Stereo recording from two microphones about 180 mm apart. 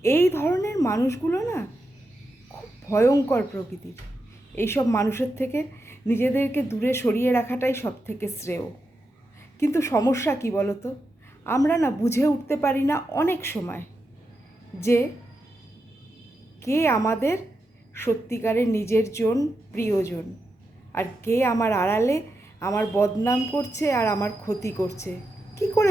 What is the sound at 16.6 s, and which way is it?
A woman's voice, 15° left (ahead or behind).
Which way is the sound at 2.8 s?
15° left (ahead or behind).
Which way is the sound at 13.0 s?
15° left (ahead or behind).